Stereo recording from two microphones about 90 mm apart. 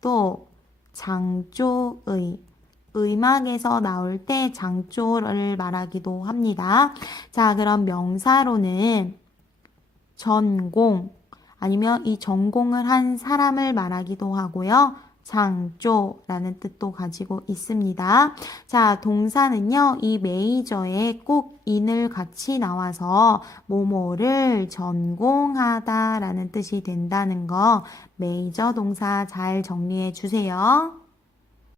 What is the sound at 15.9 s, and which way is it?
Speech, 45° left (ahead or behind).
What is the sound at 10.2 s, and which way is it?
A woman's voice, 50° left (ahead or behind).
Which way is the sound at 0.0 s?
45° left (ahead or behind).